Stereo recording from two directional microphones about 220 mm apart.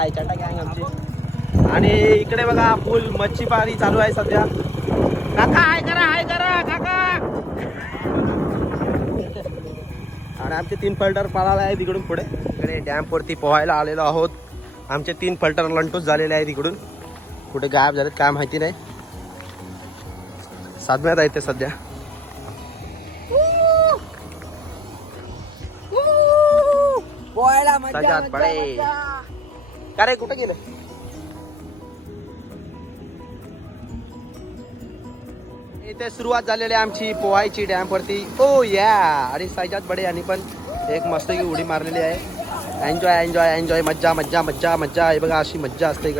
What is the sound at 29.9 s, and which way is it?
A man's voice, 10° left (ahead or behind).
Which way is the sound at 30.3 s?
20° left (ahead or behind).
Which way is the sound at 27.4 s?
25° right (ahead or behind).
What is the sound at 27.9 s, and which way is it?
Speech, 10° left (ahead or behind).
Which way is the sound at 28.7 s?
20° right (ahead or behind).